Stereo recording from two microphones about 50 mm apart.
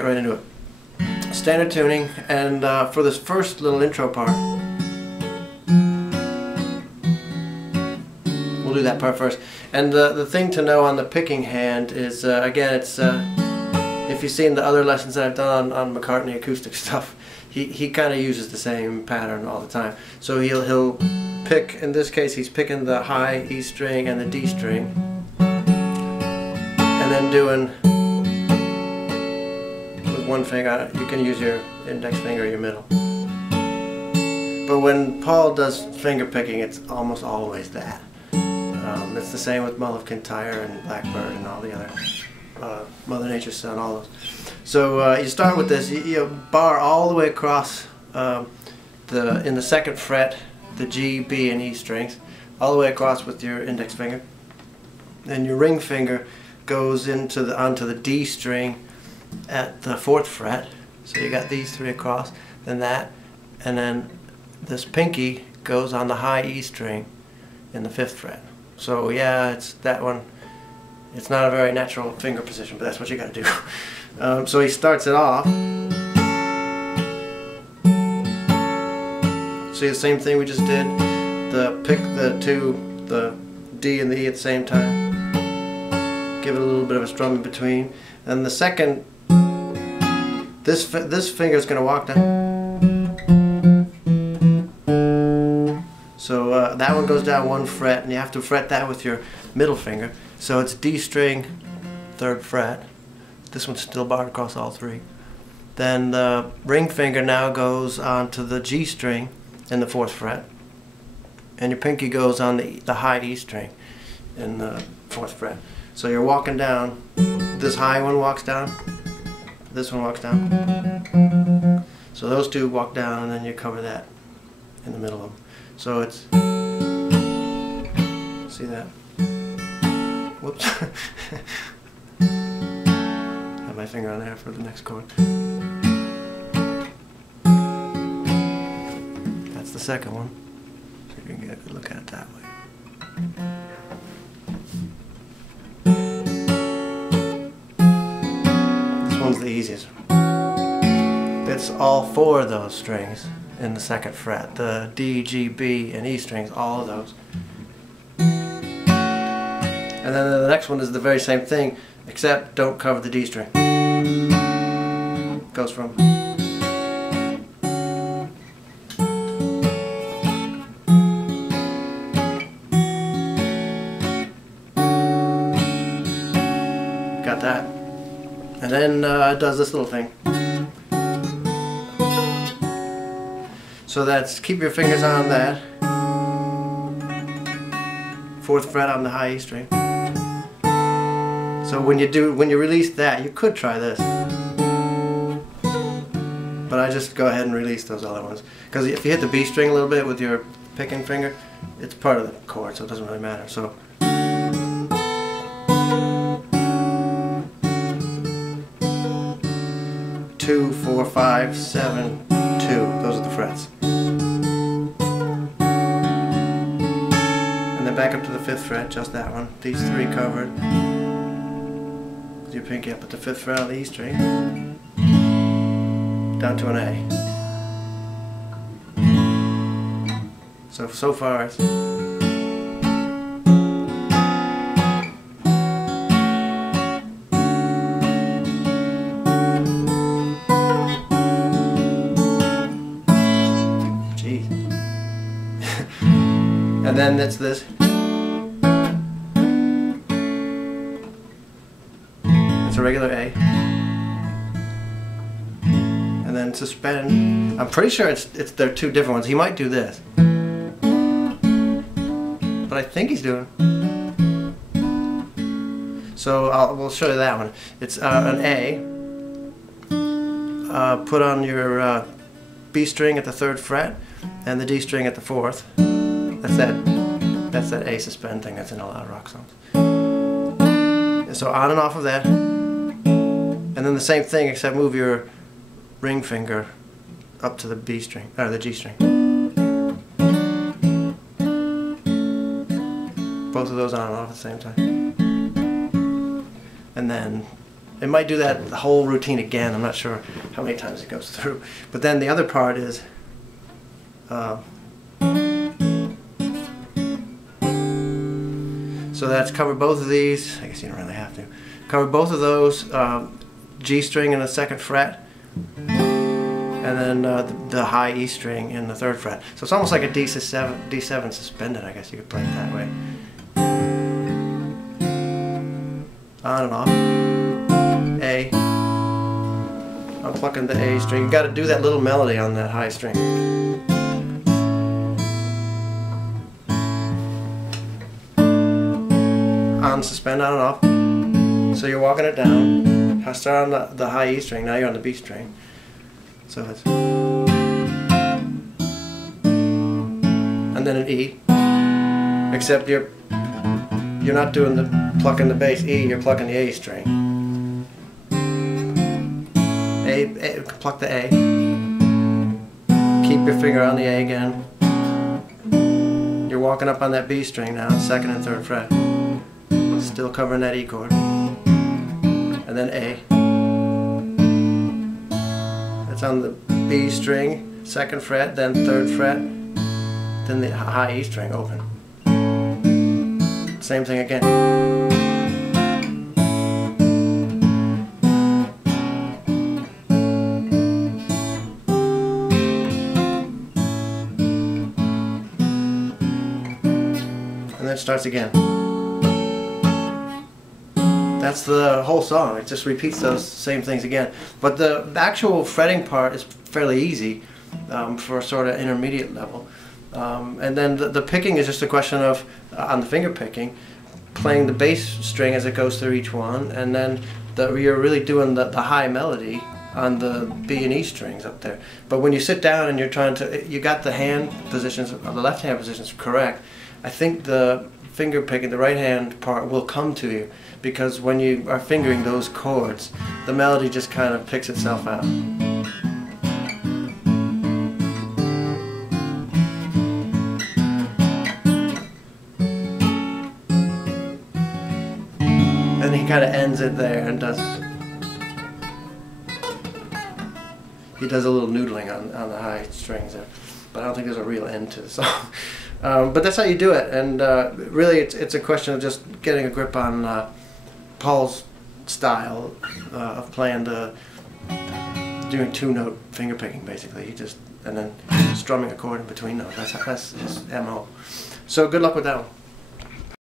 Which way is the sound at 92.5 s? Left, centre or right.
Centre.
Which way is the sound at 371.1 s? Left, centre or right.
Right.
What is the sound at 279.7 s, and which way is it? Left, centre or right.
Guitar, centre.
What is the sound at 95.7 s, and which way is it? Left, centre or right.
Speech, centre.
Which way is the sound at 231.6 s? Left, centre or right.
Right.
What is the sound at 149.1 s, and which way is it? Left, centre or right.
Music, centre.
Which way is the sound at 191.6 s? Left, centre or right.
Centre.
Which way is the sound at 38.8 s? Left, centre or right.
Centre.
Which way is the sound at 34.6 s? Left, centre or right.
Centre.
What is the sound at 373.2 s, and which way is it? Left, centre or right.
Music, right.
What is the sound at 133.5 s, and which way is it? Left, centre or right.
Speech, centre.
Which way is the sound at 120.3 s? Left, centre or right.
Right.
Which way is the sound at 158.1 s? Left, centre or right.
Right.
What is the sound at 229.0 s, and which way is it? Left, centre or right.
Guitar, right.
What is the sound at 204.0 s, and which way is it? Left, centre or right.
Guitar, right.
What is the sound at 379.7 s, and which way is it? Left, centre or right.
Music, right.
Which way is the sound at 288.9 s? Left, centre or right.
Centre.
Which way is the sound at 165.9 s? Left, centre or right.
Right.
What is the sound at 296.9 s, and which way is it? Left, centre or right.
Speech, centre.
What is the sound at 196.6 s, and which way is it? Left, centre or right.
Speech, centre.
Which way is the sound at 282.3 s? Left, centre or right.
Centre.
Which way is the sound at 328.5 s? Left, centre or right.
Centre.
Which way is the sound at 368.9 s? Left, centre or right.
Right.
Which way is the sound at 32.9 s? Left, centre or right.
Centre.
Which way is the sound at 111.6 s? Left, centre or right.
Centre.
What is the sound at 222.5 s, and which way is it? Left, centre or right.
Speech, centre.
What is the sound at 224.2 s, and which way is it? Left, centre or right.
Music, centre.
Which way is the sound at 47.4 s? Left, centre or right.
Centre.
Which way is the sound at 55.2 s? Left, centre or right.
Centre.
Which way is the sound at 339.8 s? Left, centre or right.
Centre.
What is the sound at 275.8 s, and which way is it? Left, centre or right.
Guitar, right.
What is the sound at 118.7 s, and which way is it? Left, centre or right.
Music, right.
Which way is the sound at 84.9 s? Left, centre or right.
Centre.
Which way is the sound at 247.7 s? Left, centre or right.
Right.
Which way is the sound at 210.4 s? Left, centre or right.
Centre.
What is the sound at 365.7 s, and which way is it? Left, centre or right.
Guitar, centre.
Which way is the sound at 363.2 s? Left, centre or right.
Centre.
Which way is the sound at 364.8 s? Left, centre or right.
Right.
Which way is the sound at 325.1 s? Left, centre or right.
Right.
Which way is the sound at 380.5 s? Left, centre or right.
Centre.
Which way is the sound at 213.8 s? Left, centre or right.
Right.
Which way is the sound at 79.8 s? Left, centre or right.
Centre.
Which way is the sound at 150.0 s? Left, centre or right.
Right.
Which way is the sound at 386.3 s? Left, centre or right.
Right.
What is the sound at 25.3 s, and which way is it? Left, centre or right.
Music, centre.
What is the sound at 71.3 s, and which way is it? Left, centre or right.
Speech, centre.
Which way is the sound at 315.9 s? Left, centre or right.
Right.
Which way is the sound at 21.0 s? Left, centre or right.
Centre.